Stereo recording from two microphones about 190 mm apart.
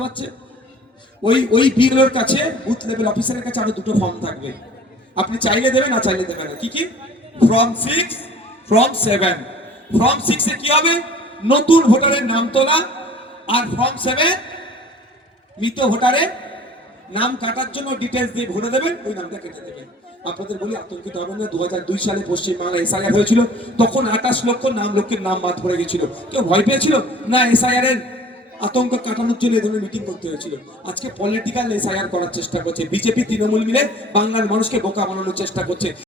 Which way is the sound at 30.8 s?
30° left (ahead or behind).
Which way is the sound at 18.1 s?
30° left (ahead or behind).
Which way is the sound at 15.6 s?
25° left (ahead or behind).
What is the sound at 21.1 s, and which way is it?
A man's voice, 25° left (ahead or behind).